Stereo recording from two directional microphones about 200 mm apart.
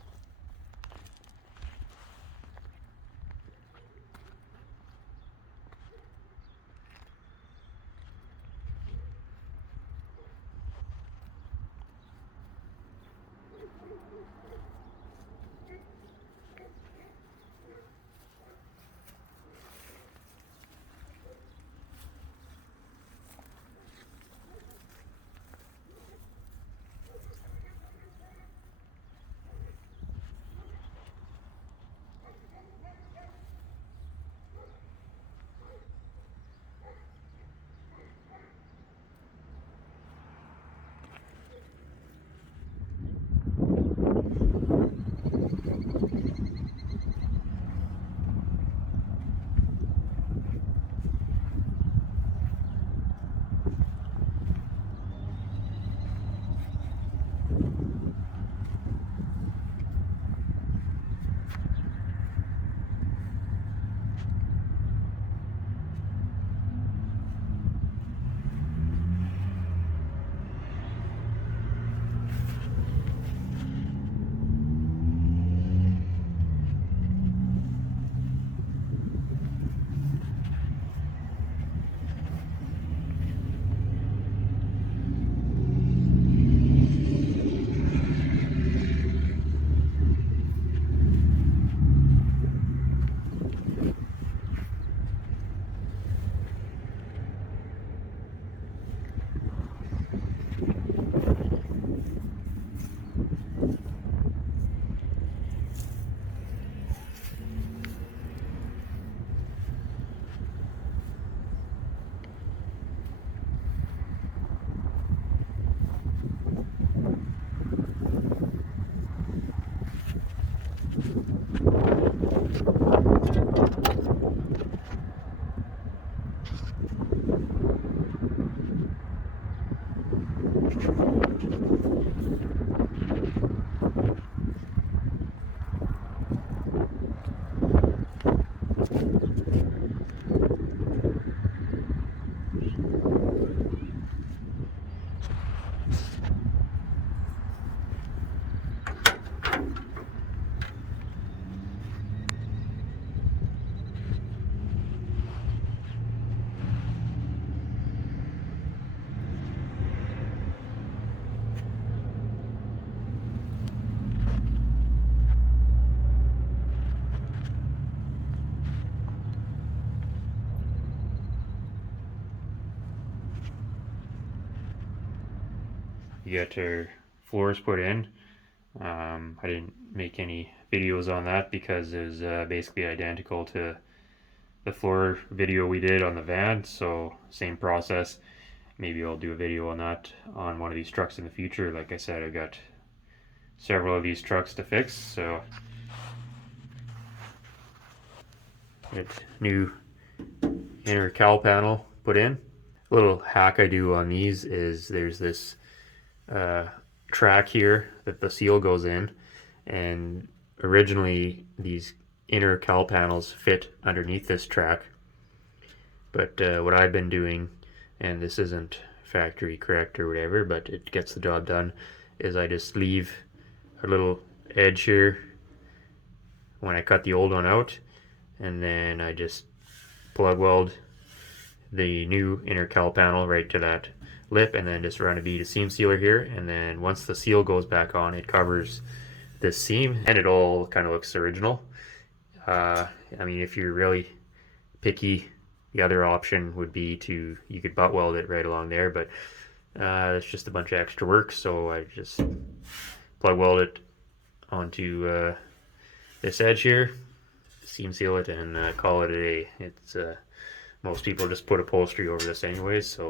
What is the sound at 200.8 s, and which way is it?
Speech, 25° left (ahead or behind).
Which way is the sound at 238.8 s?
30° left (ahead or behind).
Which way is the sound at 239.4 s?
25° left (ahead or behind).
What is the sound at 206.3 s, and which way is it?
Speech, 25° left (ahead or behind).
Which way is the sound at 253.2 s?
25° left (ahead or behind).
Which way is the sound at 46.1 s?
Centre (ahead or behind).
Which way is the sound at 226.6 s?
25° left (ahead or behind).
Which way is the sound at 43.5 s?
Centre (ahead or behind).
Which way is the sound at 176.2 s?
Centre (ahead or behind).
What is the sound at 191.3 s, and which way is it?
Speech, centre (ahead or behind).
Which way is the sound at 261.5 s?
20° left (ahead or behind).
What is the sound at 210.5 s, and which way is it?
Speech, 25° left (ahead or behind).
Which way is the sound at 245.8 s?
25° left (ahead or behind).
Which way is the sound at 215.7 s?
25° left (ahead or behind).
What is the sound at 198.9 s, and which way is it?
Speech, 15° left (ahead or behind).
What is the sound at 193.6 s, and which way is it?
Speech, centre (ahead or behind).